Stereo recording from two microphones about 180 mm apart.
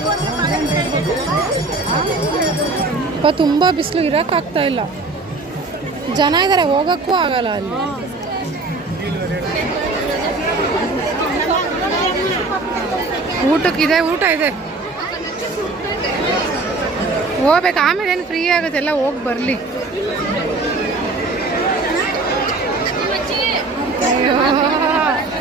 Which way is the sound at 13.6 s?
Centre (ahead or behind).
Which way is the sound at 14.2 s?
10° right (ahead or behind).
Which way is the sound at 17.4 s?
5° left (ahead or behind).